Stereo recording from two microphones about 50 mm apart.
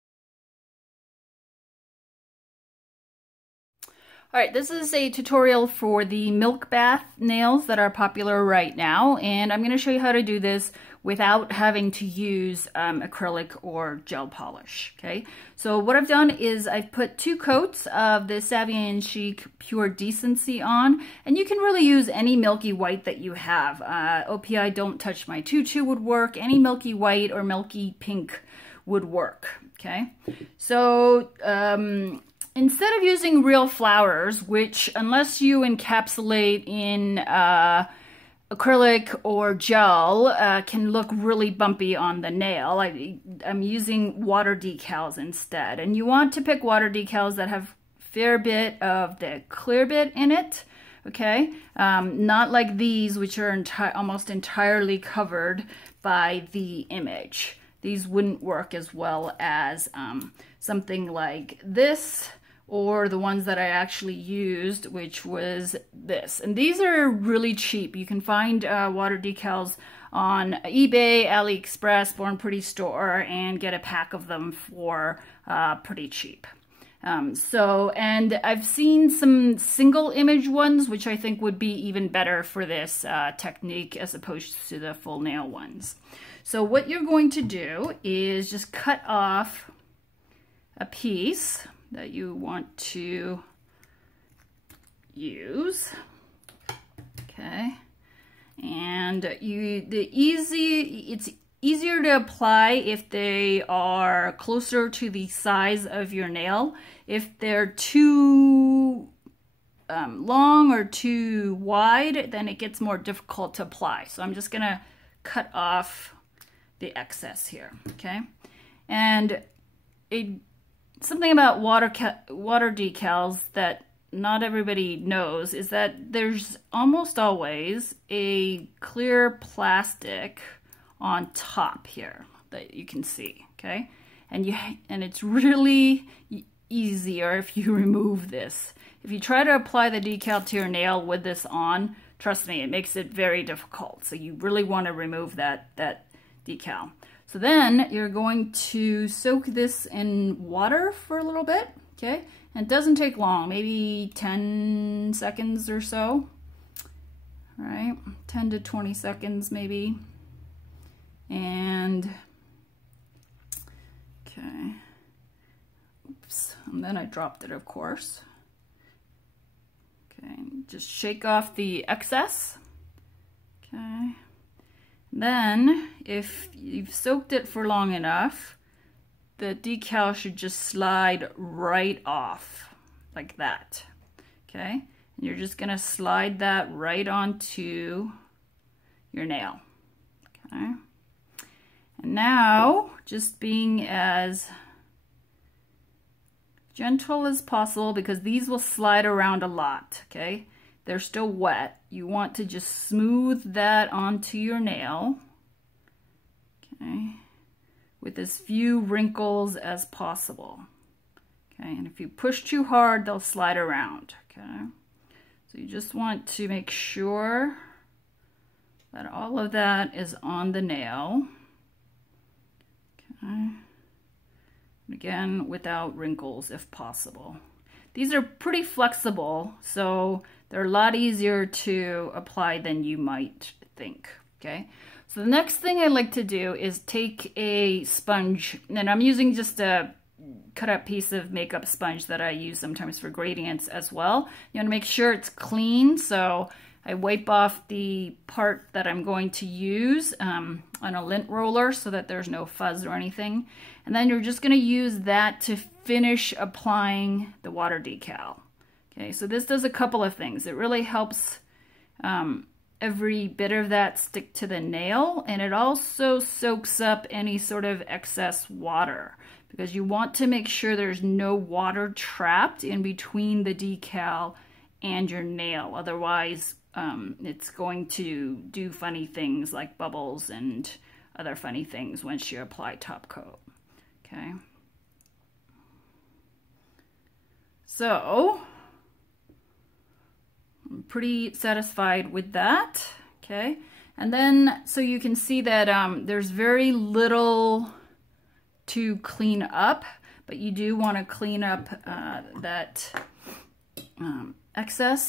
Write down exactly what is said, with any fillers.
Alright, this is a tutorial for the milk bath nails that are popular right now, and I'm going to show you how to do this without having to use um, acrylic or gel polish. Okay, so what I've done is I've put two coats of the Savvy Chic Pure Decency on, and you can really use any milky white that you have. Uh, O P I Don't Touch My Tutu would work, any milky white or milky pink would work. Okay, so um, instead of using real flowers, which unless you encapsulate in uh, acrylic or gel, uh, can look really bumpy on the nail, I, I'm using water decals instead. And you want to pick water decals that have a fair bit of the clear bit in it, okay? Um, not like these, which are enti- almost entirely covered by the image. These wouldn't work as well as um, something like this, or the ones that I actually used, which was this. And these are really cheap. You can find uh, water decals on eBay, AliExpress, Born Pretty store, and get a pack of them for uh, pretty cheap. Um, so, and I've seen some single image ones, which I think would be even better for this uh, technique as opposed to the full nail ones. So what you're going to do is just cut off a piece that you want to use, okay? And you, the easy, it's easier to apply if they are closer to the size of your nail. If they're too um, long or too wide, then it gets more difficult to apply. So I'm just gonna cut off the excess here, okay? And it, something about water water decals that not everybody knows is that there's almost always a clear plastic on top here that you can see, okay? And you and it's really easier if you remove this. If you try to apply the decal to your nail with this on, trust me, it makes it very difficult. So you really want to remove that that decal. So then you're going to soak this in water for a little bit, okay? And it doesn't take long, maybe ten seconds or so, all right? ten to twenty seconds maybe. And, okay, oops, and then I dropped it, of course. Okay, just shake off the excess. Okay. Then, if you've soaked it for long enough, the decal should just slide right off, like that. Okay? And you're just gonna slide that right onto your nail. Okay? And now, just being as gentle as possible, because these will slide around a lot, okay? They're still wet. You want to just smooth that onto your nail, okay, with as few wrinkles as possible, okay? And if you push too hard, they'll slide around, okay? So you just want to make sure that all of that is on the nail, okay? And again, without wrinkles if possible. These are pretty flexible, so they're a lot easier to apply than you might think, okay? So the next thing I like to do is take a sponge, and I'm using just a cut up piece of makeup sponge that I use sometimes for gradients as well. You want to make sure it's clean, so I wipe off the part that I'm going to use um, on a lint roller so that there's no fuzz or anything. And then you're just going to use that to finish applying the water decal. Okay, so this does a couple of things. It really helps um, every bit of that stick to the nail, and it also soaks up any sort of excess water, because you want to make sure there's no water trapped in between the decal and your nail. Otherwise, um, it's going to do funny things like bubbles and other funny things once you apply top coat. Okay. So, I'm pretty satisfied with that. Okay. And then, so you can see that um, there's very little to clean up, but you do want to clean up uh, that um, excess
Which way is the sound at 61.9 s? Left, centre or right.
Centre.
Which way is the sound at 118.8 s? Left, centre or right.
Left.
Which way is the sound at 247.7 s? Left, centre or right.
Left.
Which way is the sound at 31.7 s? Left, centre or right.
Right.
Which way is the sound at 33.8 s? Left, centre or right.
Left.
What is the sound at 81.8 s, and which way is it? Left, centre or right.
A woman's voice, centre.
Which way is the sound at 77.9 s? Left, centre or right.
Centre.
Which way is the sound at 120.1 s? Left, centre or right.
Centre.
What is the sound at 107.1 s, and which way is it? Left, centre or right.
Speech, centre.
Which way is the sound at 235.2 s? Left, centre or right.
Left.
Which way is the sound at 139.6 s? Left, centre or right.
Centre.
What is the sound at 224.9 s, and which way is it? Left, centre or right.
Speech, left.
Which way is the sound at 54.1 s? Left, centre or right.
Centre.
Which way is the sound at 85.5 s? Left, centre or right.
Centre.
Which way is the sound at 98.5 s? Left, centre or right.
Left.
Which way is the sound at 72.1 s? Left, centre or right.
Centre.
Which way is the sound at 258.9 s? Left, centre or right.
Left.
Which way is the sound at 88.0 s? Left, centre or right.
Left.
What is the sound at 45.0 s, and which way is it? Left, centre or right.
Speech, left.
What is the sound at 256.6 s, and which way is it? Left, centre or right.
A woman's voice, left.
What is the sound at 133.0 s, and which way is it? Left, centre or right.
Speech, centre.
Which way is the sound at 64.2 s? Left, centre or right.
Left.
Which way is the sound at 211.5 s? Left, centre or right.
Left.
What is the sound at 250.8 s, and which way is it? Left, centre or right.
A woman's voice, left.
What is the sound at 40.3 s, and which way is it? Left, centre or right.
Speech, left.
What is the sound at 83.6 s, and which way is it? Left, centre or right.
A woman's voice, left.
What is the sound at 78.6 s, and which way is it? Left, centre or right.
A woman's voice, left.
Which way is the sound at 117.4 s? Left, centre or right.
Centre.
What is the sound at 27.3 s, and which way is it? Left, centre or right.
Speech, left.